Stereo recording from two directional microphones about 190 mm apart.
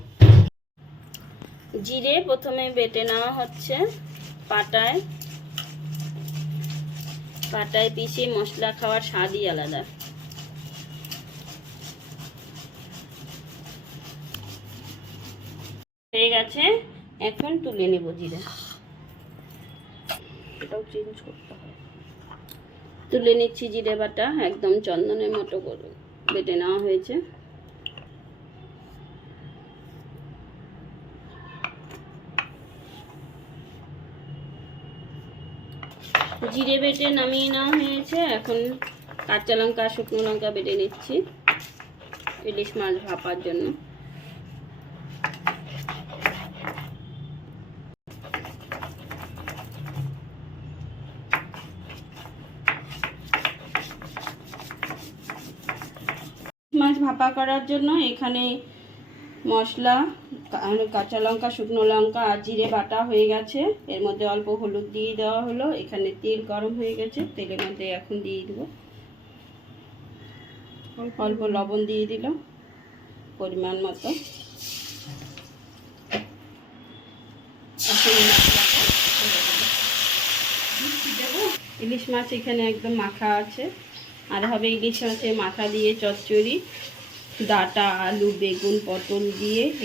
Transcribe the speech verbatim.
জিরে প্রথমে বেটে নেওয়া হচ্ছে পাটায়, পাটায় পিষে মশলা খাওয়ার স্বাদই আলাদা। হয়ে গেছে, এখন তুলে নেব জিরে। এটাও চেঞ্জ করতে হয়। তুলে নিচ্ছি জিরে বাটা, একদম চন্দনের মতো করে বেটে নেওয়া হয়েছে। জিরে বেটে নামিয়ে নেওয়া হয়েছে, এখন কাঁচা লঙ্কা শুকনো লঙ্কা বেটে নিচ্ছি ইলিশ মাছ ভাপার জন্য। মাছ ভাপা করার জন্য এখানে মশলা কাঁচা লঙ্কা শুকনো লঙ্কা আর জিরে বাটা হয়ে গেছে। এর মধ্যে অল্প হলুদ দিয়ে দেওয়া হলো। এখানে তেল গরম হয়ে গেছে, তেলের মধ্যে এখন দিয়ে দেবো অল্প লবণ দিয়ে দিলাম পরিমাণ মতো। ইলিশ মাছ এখানে একদম মাখা আছে, আর হবে ইলিশ মাছের মাথা দিয়ে চচ্চড়ি, ডাঁটা আলু বেগুন পটল দিয়ে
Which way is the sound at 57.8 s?
10° right (ahead or behind).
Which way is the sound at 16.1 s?
10° right (ahead or behind).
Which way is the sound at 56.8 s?
10° right (ahead or behind).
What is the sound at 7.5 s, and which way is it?
Speech, 25° left (ahead or behind).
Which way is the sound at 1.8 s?
15° left (ahead or behind).